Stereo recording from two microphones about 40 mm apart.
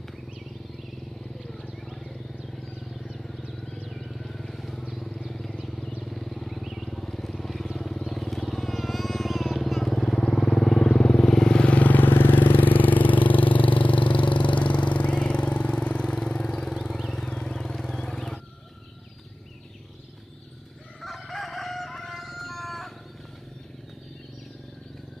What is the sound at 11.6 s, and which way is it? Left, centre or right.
Vehicle, left.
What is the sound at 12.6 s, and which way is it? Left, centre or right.
Vehicle, left.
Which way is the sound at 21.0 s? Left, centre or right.
Centre.